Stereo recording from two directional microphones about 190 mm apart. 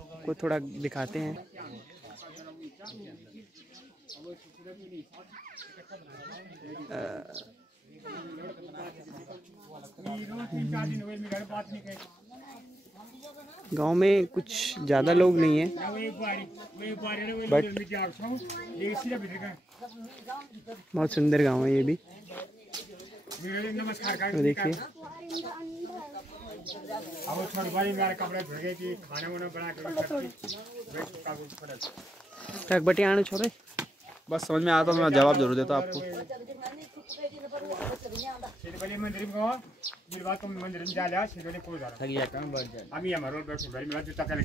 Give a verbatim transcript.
को थोड़ा दिखाते हैं। गांव में कुछ ज़्यादा लोग नहीं हैं, बट बहुत सुंदर गांव है ये भी। तो देखिए ट्रक बटे आने छोड़े, बस समझ में आता तो मैं जवाब जरूर देता आपको।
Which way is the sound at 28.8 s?
55° right (ahead or behind).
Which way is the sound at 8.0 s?
55° right (ahead or behind).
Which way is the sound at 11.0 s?
5° left (ahead or behind).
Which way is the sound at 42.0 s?
60° left (ahead or behind).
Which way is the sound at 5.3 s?
50° right (ahead or behind).